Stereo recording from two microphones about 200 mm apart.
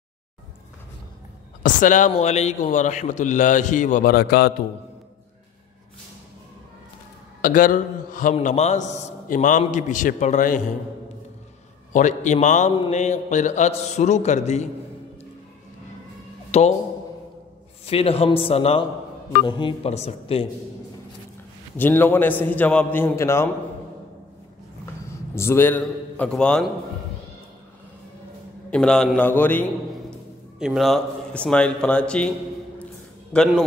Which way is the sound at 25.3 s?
15° left (ahead or behind).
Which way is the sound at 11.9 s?
40° left (ahead or behind).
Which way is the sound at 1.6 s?
40° left (ahead or behind).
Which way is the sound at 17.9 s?
30° left (ahead or behind).